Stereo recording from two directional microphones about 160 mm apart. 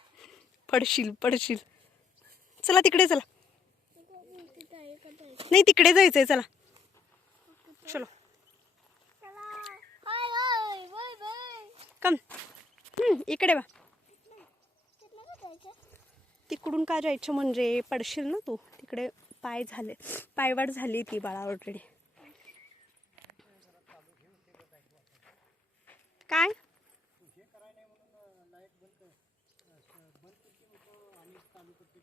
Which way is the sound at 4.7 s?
35° right (ahead or behind).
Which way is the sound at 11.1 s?
30° right (ahead or behind).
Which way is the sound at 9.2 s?
5° right (ahead or behind).